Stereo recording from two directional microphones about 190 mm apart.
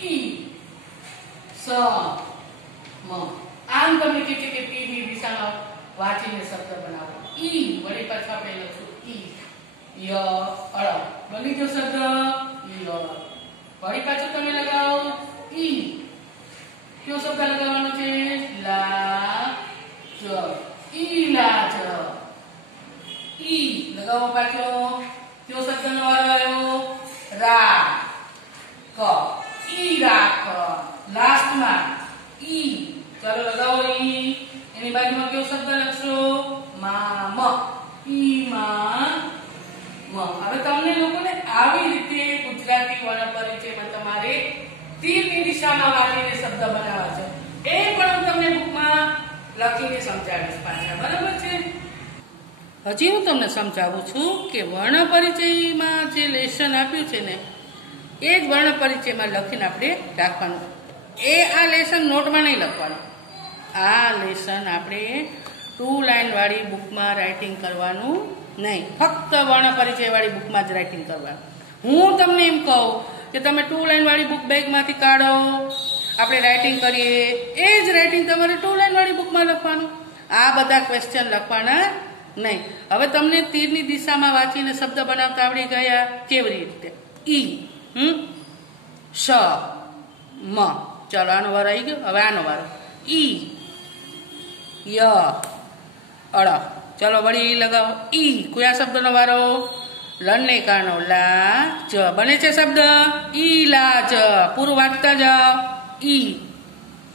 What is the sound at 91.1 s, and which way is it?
Speech, 60° left (ahead or behind).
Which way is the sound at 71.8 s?
45° left (ahead or behind).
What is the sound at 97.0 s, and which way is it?
A woman's voice, 55° left (ahead or behind).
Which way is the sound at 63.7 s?
45° left (ahead or behind).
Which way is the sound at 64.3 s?
40° left (ahead or behind).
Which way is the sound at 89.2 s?
55° left (ahead or behind).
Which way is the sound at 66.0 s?
40° left (ahead or behind).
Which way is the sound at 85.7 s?
50° left (ahead or behind).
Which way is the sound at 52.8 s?
45° left (ahead or behind).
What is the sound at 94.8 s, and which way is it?
A woman's voice, 55° left (ahead or behind).